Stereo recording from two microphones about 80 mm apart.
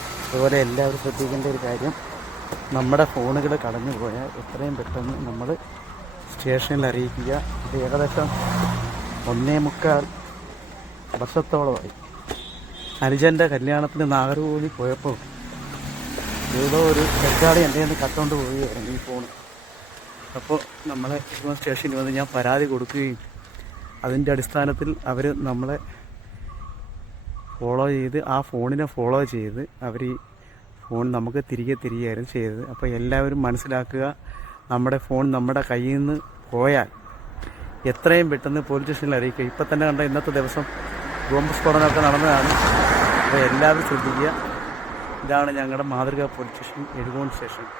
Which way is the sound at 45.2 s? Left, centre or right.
Right.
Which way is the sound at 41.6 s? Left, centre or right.
Centre.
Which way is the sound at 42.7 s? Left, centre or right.
Right.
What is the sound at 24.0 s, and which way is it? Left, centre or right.
Speech, right.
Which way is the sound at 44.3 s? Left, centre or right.
Centre.